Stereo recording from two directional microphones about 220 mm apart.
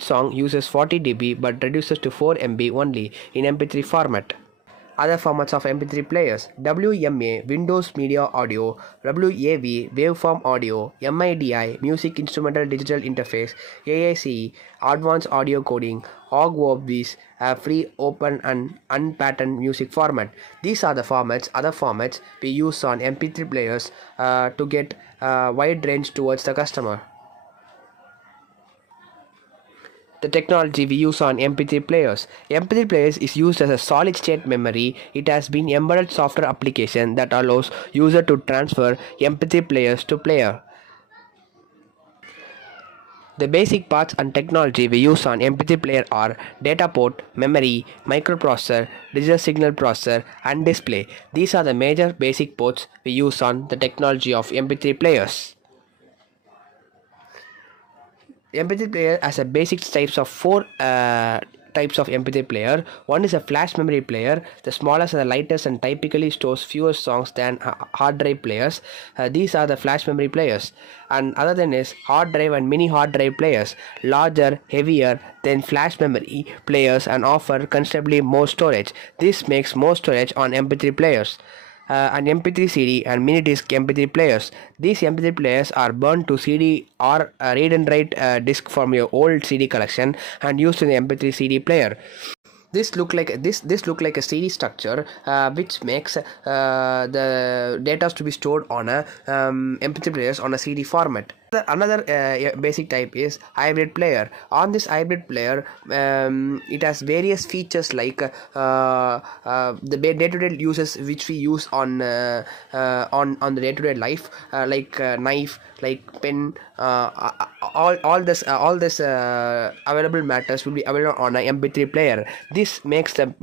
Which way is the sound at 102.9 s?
30° right (ahead or behind).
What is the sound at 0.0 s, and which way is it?
Speech, 35° right (ahead or behind).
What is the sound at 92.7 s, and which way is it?
Speech, 15° right (ahead or behind).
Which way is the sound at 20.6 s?
25° right (ahead or behind).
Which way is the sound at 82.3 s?
45° right (ahead or behind).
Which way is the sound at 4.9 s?
25° right (ahead or behind).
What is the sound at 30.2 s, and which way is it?
Speech, 35° right (ahead or behind).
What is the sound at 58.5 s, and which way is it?
Speech, 25° right (ahead or behind).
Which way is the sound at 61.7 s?
35° right (ahead or behind).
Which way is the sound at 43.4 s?
30° right (ahead or behind).